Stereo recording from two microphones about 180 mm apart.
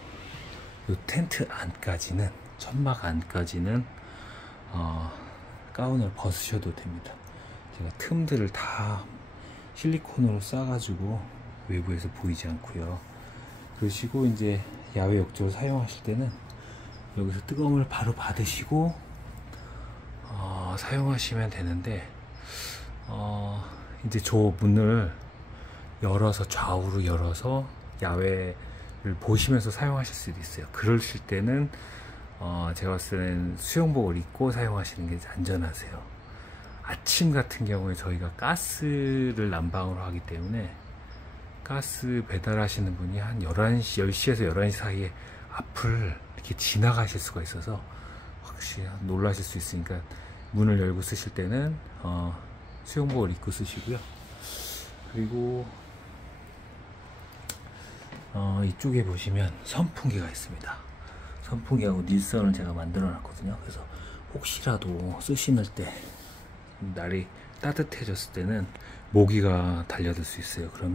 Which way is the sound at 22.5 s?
5° left (ahead or behind).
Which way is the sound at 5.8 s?
15° left (ahead or behind).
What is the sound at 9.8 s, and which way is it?
Speech, 35° left (ahead or behind).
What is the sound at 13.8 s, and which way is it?
Speech, 20° left (ahead or behind).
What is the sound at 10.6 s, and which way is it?
Speech, 20° left (ahead or behind).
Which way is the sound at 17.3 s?
30° left (ahead or behind).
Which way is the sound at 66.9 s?
5° left (ahead or behind).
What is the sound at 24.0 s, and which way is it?
Speech, 10° left (ahead or behind).